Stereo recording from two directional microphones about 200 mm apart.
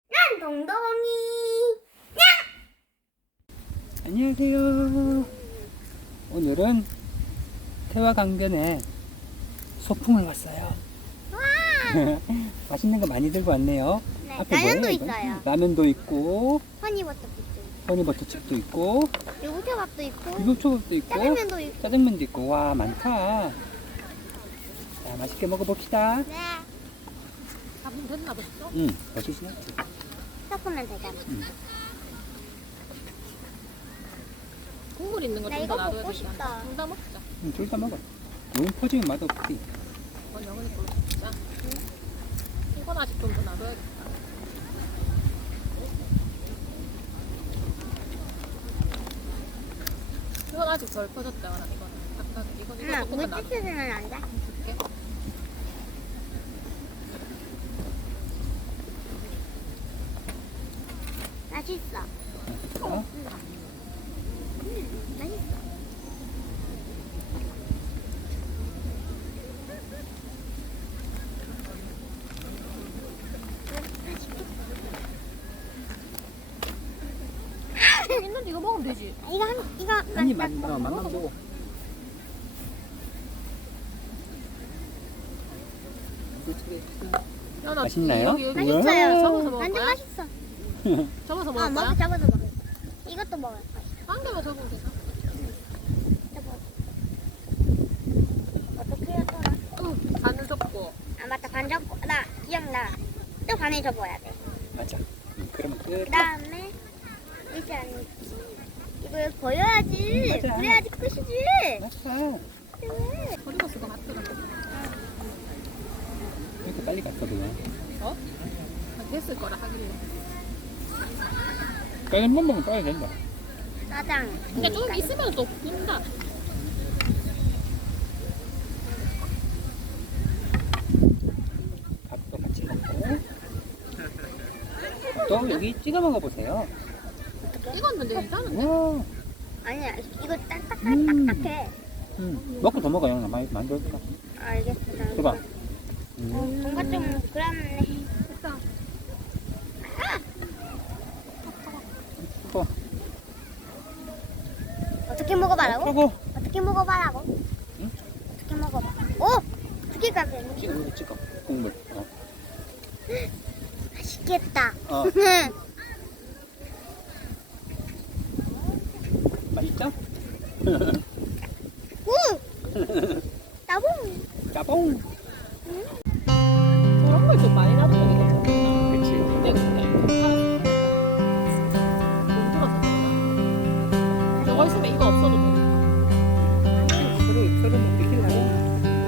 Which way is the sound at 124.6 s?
25° right (ahead or behind).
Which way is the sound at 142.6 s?
20° left (ahead or behind).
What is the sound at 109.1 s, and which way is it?
Speech, 5° left (ahead or behind).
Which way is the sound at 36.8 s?
20° right (ahead or behind).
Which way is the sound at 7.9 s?
25° left (ahead or behind).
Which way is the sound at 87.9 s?
30° left (ahead or behind).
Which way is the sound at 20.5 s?
25° left (ahead or behind).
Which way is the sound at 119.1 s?
15° right (ahead or behind).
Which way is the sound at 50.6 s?
20° right (ahead or behind).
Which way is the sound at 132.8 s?
55° left (ahead or behind).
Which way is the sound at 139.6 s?
Centre (ahead or behind).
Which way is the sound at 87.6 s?
15° right (ahead or behind).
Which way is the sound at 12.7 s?
25° left (ahead or behind).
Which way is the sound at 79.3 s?
10° left (ahead or behind).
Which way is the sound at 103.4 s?
5° left (ahead or behind).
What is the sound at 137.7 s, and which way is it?
Speech, 15° right (ahead or behind).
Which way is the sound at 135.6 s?
25° left (ahead or behind).